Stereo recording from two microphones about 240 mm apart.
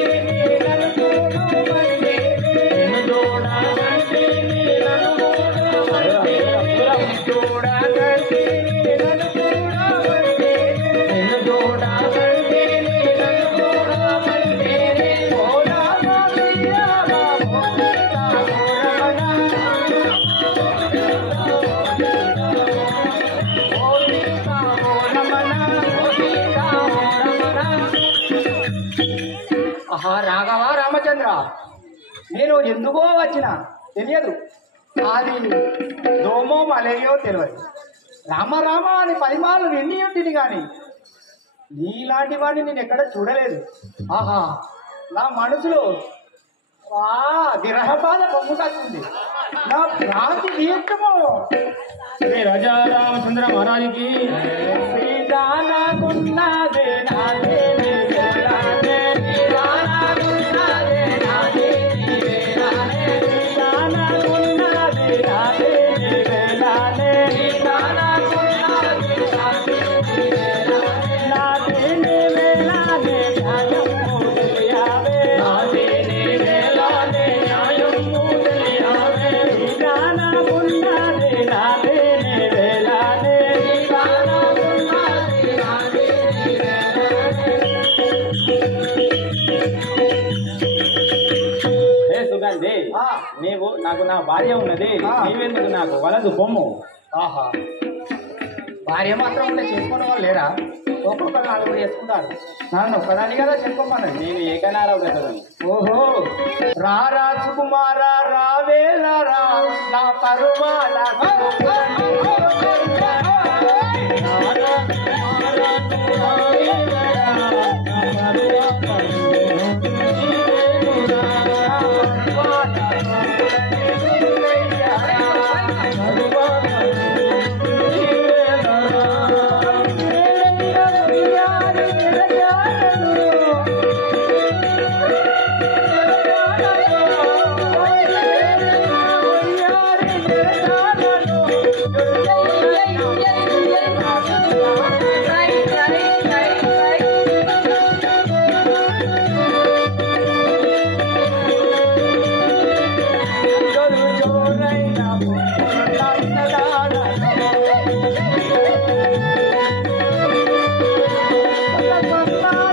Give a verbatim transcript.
రాఘవ రామచంద్ర, నేను ఎందుకో వచ్చిన తెలియదు, అది దోమో మలేరియో తెలియదు. రామ రామ అని పదిమాలు నిండి ఉంటుంది, కానీ నీలాంటి వాడిని నేను ఎక్కడ చూడలేదు. ఆహా, నా మనసులో వా విరహ బాధ పొంగుకొస్తుంది, నా భ్రాంతి తీర్థము. శ్రీ రాజా రామచంద్ర మహారాజుకి సీతానకున్నదే నాదే నీవు నాకు నా భార్య ఉన్నది, నీవెందుకు నాకు వలదు బొమ్ము. ఆహా, భార్య మాత్రం ఉంటే చేసుకునే వాళ్ళు లేరా? ఒక్కొక్కరు నాలుగు చేసుకుంటారు, నన్ను ఒక్కదాన్ని కదా చెప్పుకోమన్నది. నేను ఏకనారావు కదా. ఓహో, రారా సుకుమారా రావేలా రా నా పరువాల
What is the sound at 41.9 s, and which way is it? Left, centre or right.
A woman's voice, left.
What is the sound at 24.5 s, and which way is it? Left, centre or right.
Music, left.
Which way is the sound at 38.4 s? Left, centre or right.
Left.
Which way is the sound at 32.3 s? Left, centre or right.
Left.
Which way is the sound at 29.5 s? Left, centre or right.
Left.